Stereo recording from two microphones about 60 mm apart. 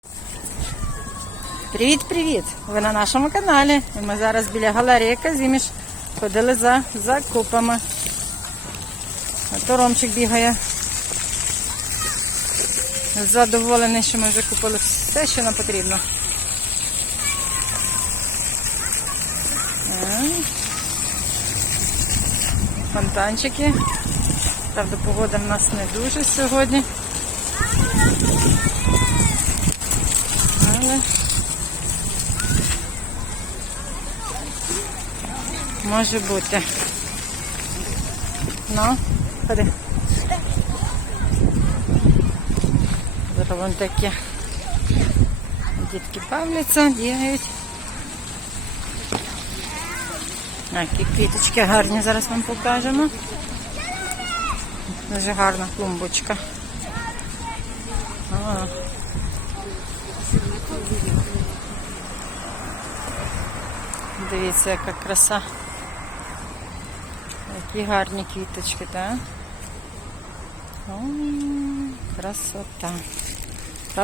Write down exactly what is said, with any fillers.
Привіт-привіт! Ви на нашому каналі. І ми зараз біля галереї Казіміш ходили за закупами. А Ромчик бігає. Задоволений, що ми вже купили все, що нам потрібно. Фонтанчики. Правда, погода в нас не дуже сьогодні. Але може бути. Ну, ходи. Зараз вон такі дітки бавляться, бігають. Які квіточки гарні, зараз вам покажемо. Дуже гарна клумбочка. О. Дивіться, яка краса. Які гарні квіточки, так? О, красота.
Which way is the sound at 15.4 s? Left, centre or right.
Right.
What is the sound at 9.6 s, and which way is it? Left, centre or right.
Speech, centre.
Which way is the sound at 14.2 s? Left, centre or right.
Centre.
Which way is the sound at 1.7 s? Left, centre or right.
Centre.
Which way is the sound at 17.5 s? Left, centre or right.
Right.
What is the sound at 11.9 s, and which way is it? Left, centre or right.
Splash, right.